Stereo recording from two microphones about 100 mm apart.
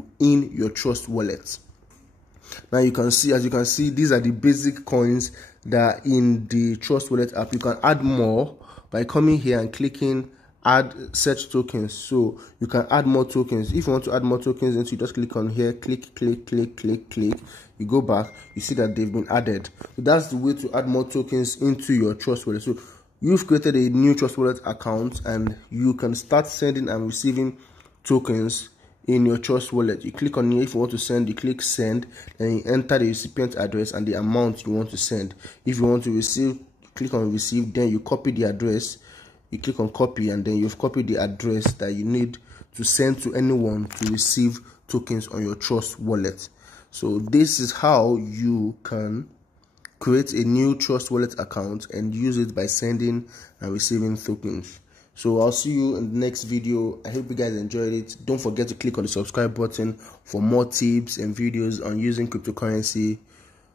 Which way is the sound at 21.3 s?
30° left (ahead or behind).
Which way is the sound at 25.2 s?
35° left (ahead or behind).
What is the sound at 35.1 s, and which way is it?
Speech, 20° left (ahead or behind).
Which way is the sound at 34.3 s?
10° left (ahead or behind).